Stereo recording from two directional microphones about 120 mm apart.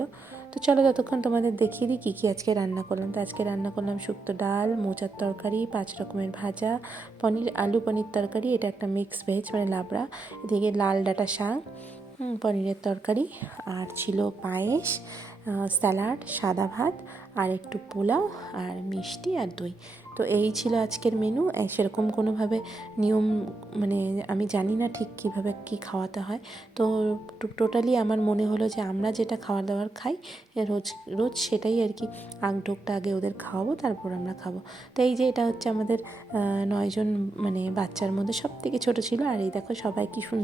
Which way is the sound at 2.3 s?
30° right (ahead or behind).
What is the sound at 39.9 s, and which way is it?
Speech, 15° right (ahead or behind).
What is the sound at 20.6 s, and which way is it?
Speech, 5° right (ahead or behind).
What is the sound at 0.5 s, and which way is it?
A woman's voice, 10° right (ahead or behind).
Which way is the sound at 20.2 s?
15° right (ahead or behind).